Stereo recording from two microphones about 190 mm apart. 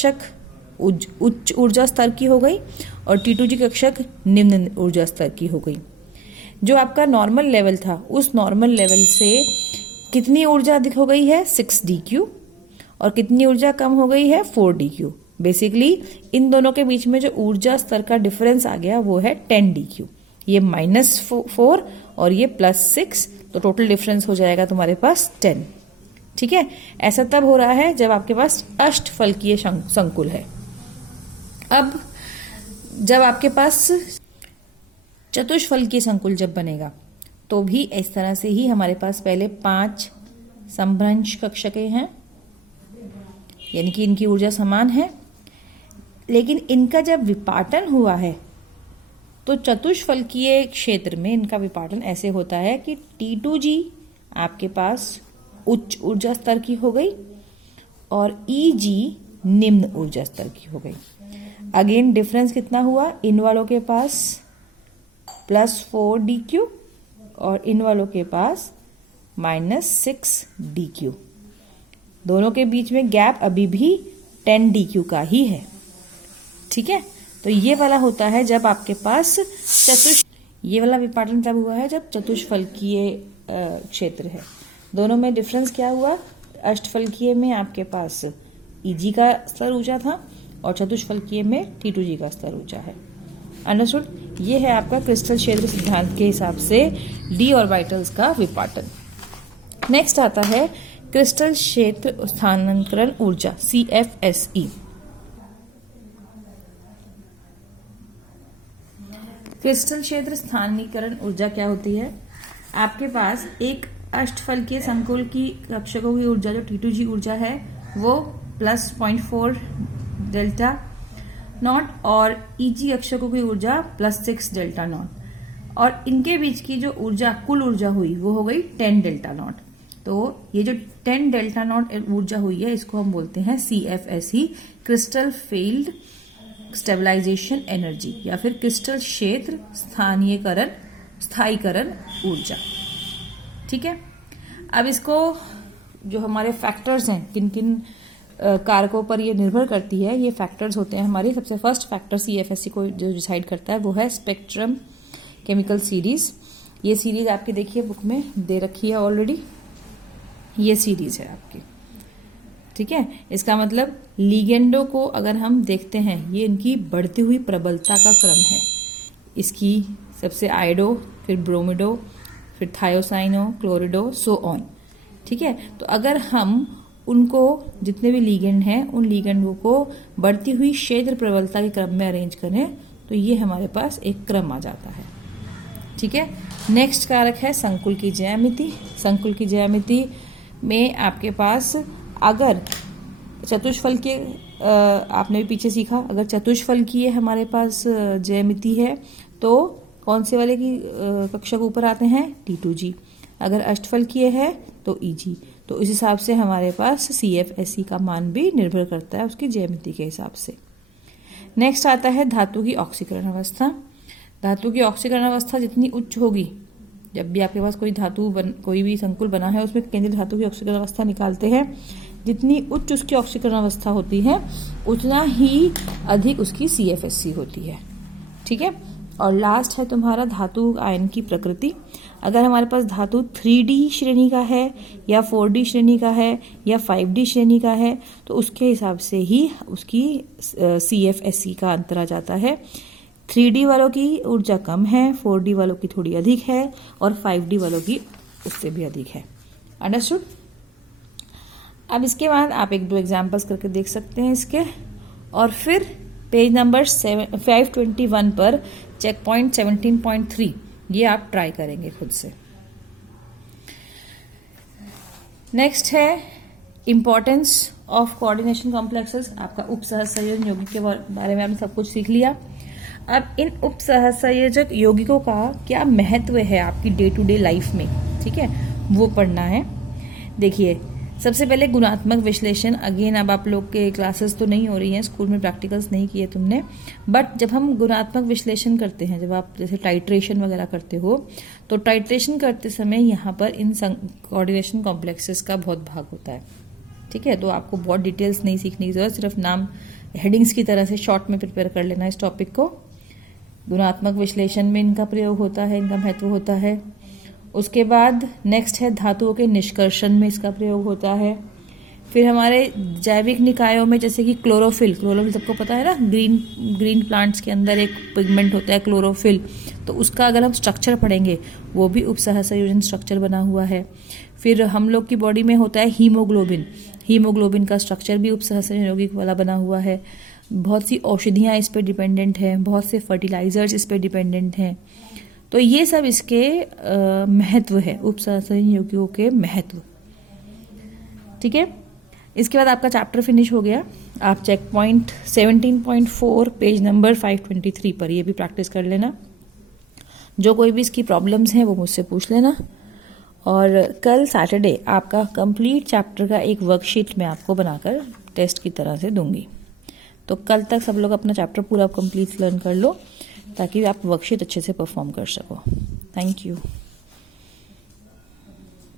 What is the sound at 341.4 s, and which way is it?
A woman's voice, 65° right (ahead or behind).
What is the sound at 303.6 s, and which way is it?
A woman's voice, 45° right (ahead or behind).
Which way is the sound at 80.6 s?
40° right (ahead or behind).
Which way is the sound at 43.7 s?
45° right (ahead or behind).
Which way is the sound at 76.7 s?
40° right (ahead or behind).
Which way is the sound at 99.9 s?
30° right (ahead or behind).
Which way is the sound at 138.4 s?
40° right (ahead or behind).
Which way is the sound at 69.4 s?
40° right (ahead or behind).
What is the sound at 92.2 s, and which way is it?
Speech, 35° right (ahead or behind).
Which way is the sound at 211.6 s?
35° right (ahead or behind).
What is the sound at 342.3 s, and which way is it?
A woman's voice, 50° right (ahead or behind).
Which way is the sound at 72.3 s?
40° right (ahead or behind).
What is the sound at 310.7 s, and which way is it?
A woman's voice, 30° right (ahead or behind).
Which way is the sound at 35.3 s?
45° right (ahead or behind).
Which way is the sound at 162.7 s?
40° right (ahead or behind).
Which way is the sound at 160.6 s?
35° right (ahead or behind).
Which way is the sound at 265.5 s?
40° right (ahead or behind).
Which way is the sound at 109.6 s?
40° right (ahead or behind).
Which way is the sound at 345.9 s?
35° right (ahead or behind).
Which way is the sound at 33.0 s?
45° right (ahead or behind).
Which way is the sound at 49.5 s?
45° right (ahead or behind).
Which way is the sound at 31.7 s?
45° right (ahead or behind).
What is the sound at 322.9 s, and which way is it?
A woman's voice, 45° right (ahead or behind).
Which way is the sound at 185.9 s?
40° right (ahead or behind).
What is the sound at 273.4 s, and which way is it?
Speech, 40° right (ahead or behind).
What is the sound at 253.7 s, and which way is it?
A woman's voice, 35° right (ahead or behind).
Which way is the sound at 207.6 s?
35° right (ahead or behind).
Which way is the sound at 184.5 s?
35° right (ahead or behind).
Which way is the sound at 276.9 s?
50° right (ahead or behind).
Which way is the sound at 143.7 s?
45° right (ahead or behind).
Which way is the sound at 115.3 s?
35° right (ahead or behind).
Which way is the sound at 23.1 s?
40° right (ahead or behind).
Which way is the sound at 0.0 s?
40° right (ahead or behind).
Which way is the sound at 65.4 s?
40° right (ahead or behind).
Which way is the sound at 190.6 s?
40° right (ahead or behind).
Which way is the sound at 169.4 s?
35° right (ahead or behind).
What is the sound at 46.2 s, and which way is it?
Speech, 50° right (ahead or behind).